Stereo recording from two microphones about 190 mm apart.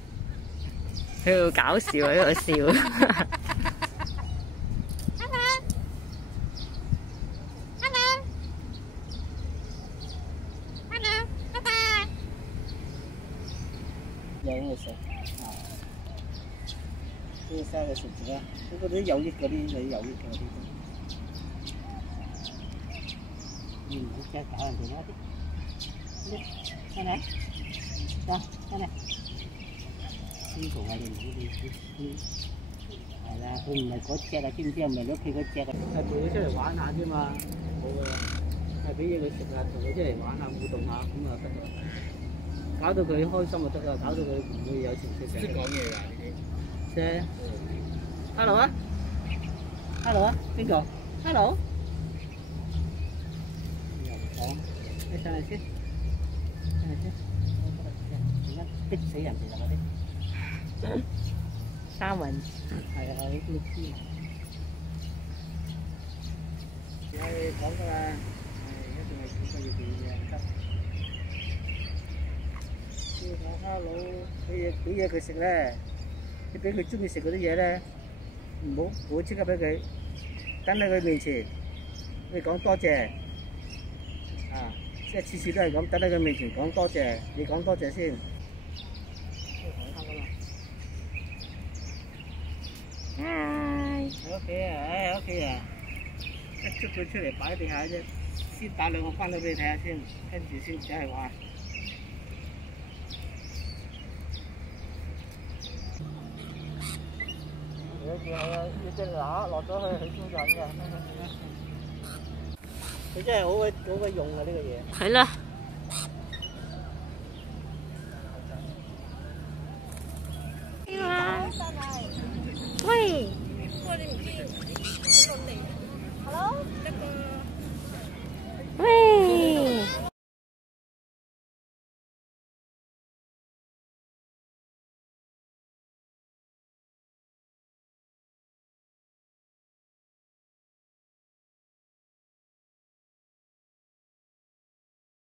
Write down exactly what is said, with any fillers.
喺度搞笑喺度笑。有嘅食，啊，呢個生嘅食住啦，嗰啲有益嗰啲，你有益嗰啲。嗯，好驚打人哋啦啲，嚟嚟，得嚟嚟，呢度係你唔好理，係啦，佢唔係嗰隻啊，知唔知啊？唔係你屋企嗰隻啊，係陪佢出嚟玩下啫嘛，冇噶啦，係俾嘢佢食啊，同佢出嚟玩下互動下咁啊得啦。搞到佢開心就得啦，搞到佢唔會有情緒病。識講嘢㗎呢啲。識。Hello 啊 ！Hello 啊！邊個 ？Hello。又講，你上嚟先，上嚟先。而家逼死人哋啦嗰啲。三文。係啊，呢啲黐埋。我哋講㗎啦，係一定係幾個月變嘅得。講哈佬，俾嘢俾嘢佢食咧，你俾佢中意食嗰啲嘢咧，唔好唔好即刻俾佢，等喺佢面前，你講多謝，啊，即係次次都係咁，等喺佢面前講多謝，你講多謝先。嗨，喺屋企啊，唉，喺屋企啊，一捉佢出嚟擺喺地下啫，先打兩個翻到俾你睇下先，跟住先真係話。有時係啊，要隻乸落咗去起先緊嘅。佢真係好鬼好鬼用啊！呢個嘢。係啦。喂。喂，你唔知邊個嚟 ？Hello。得個。喂。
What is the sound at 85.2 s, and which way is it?
Speech, 65° left (ahead or behind).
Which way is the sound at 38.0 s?
10° left (ahead or behind).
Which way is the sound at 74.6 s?
70° left (ahead or behind).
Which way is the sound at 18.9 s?
40° right (ahead or behind).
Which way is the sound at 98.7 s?
40° left (ahead or behind).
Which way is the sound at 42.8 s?
65° right (ahead or behind).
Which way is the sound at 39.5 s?
65° right (ahead or behind).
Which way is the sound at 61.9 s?
Centre (ahead or behind).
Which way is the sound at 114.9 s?
5° right (ahead or behind).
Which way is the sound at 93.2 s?
Centre (ahead or behind).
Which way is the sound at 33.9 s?
45° right (ahead or behind).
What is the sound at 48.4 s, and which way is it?
Speech, 65° right (ahead or behind).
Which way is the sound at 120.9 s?
Centre (ahead or behind).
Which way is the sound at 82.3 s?
60° left (ahead or behind).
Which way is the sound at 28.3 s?
35° right (ahead or behind).